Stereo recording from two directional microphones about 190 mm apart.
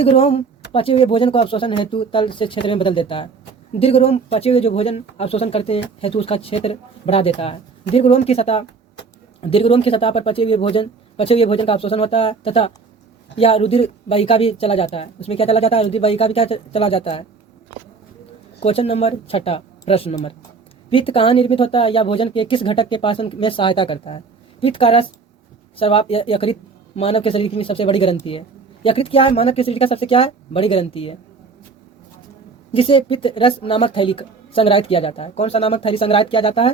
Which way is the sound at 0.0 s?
30° left (ahead or behind).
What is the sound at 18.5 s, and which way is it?
A woman's voice, 30° left (ahead or behind).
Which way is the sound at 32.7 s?
30° left (ahead or behind).